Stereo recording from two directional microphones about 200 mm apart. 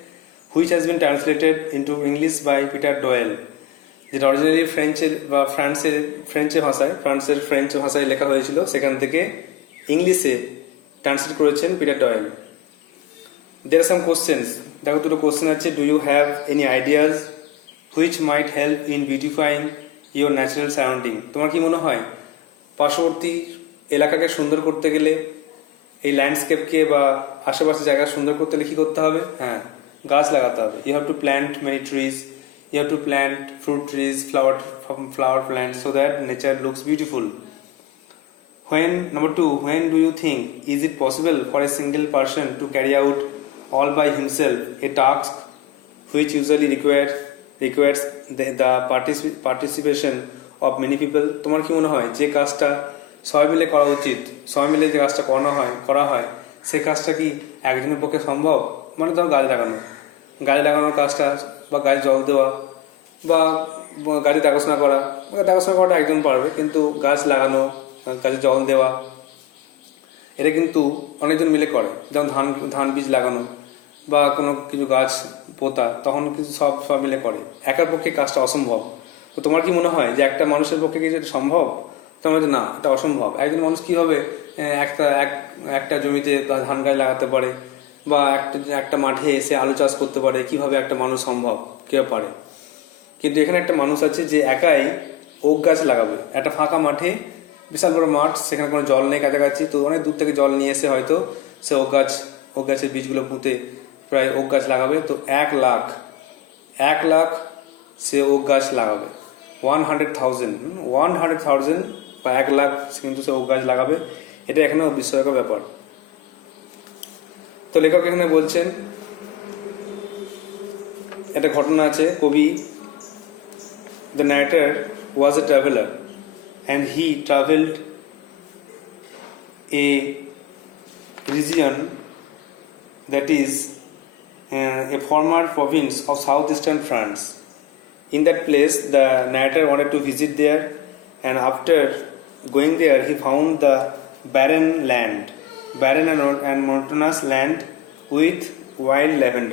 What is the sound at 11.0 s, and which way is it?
A man's voice, 45° left (ahead or behind).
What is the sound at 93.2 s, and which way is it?
Speech, 40° left (ahead or behind).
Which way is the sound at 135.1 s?
35° left (ahead or behind).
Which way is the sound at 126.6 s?
35° left (ahead or behind).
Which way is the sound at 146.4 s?
30° left (ahead or behind).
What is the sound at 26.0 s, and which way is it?
Speech, 45° left (ahead or behind).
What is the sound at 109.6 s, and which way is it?
A man's voice, 35° left (ahead or behind).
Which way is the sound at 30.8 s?
40° left (ahead or behind).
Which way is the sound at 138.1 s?
45° left (ahead or behind).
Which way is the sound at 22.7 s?
45° left (ahead or behind).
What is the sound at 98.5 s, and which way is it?
Speech, 40° left (ahead or behind).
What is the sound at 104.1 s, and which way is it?
Speech, 35° left (ahead or behind).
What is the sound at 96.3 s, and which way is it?
Speech, 35° left (ahead or behind).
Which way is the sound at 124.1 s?
45° left (ahead or behind).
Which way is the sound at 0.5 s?
35° left (ahead or behind).